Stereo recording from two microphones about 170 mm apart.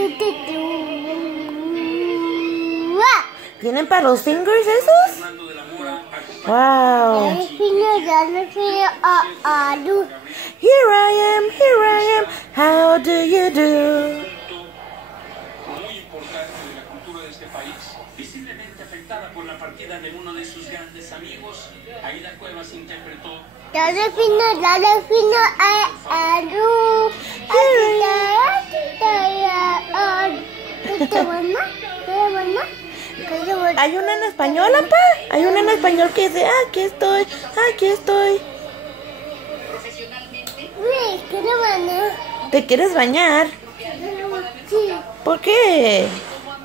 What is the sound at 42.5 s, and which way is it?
A woman's voice, 20° left (ahead or behind).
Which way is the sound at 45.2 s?
20° left (ahead or behind).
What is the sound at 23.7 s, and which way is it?
A child's voice, 5° left (ahead or behind).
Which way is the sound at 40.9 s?
25° right (ahead or behind).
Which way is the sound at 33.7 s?
25° left (ahead or behind).